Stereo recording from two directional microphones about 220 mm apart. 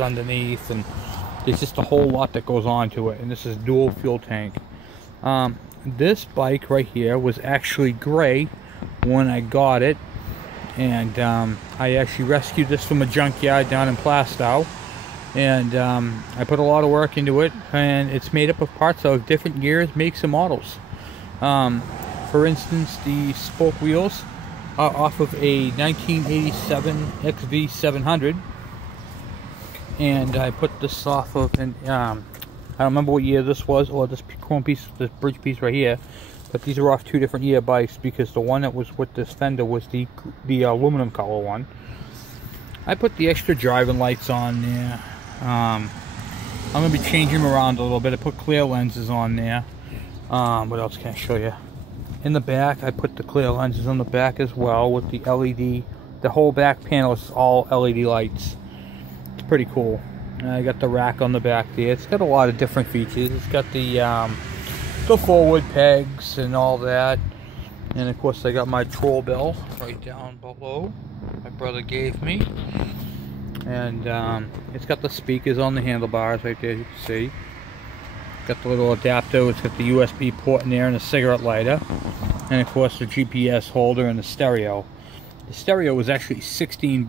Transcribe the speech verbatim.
underneath, and there's just a whole lot that goes on to it. And this is dual fuel tank. Um, this bike right here was actually gray when I got it, and um, I actually rescued this from a junkyard down in Plastow, and um, I put a lot of work into it, and it's made up of parts of different years, makes, and models. Um, for instance, the spoke wheels are off of a nineteen eighty-seven X V seven hundred, and I put this off of an um, I don't remember what year this was, or this chrome piece, this bridge piece right here, but these are off two different year bikes, because the one that was with this fender was the the aluminum color one. I put the extra driving lights on there. Um, I'm going to be changing them around a little bit. I put clear lenses on there. Um, what else can I show you? In the back, I put the clear lenses on the back as well with the L E D. The whole back panel is all L E D lights. It's pretty cool. I got the rack on the back there. It's got a lot of different features. It's got the um, the forward pegs and all that. And of course, I got my troll bell right down below. My brother gave me. And um, it's got the speakers on the handlebars right there, you can see. Got the little adapter. It's got the U S B port in there and a cigarette lighter. And of course, the G P S holder and the stereo. The stereo was actually sixteen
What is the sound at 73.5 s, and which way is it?
Speech, centre (ahead or behind).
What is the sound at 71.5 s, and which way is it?
Speech, centre (ahead or behind).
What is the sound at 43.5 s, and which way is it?
Speech, 5° left (ahead or behind).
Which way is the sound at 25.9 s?
25° left (ahead or behind).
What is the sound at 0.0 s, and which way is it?
Speech, 15° right (ahead or behind).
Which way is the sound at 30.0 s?
Centre (ahead or behind).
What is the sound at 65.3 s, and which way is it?
Speech, 5° right (ahead or behind).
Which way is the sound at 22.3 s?
10° right (ahead or behind).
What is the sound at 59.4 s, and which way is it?
Speech, 5° right (ahead or behind).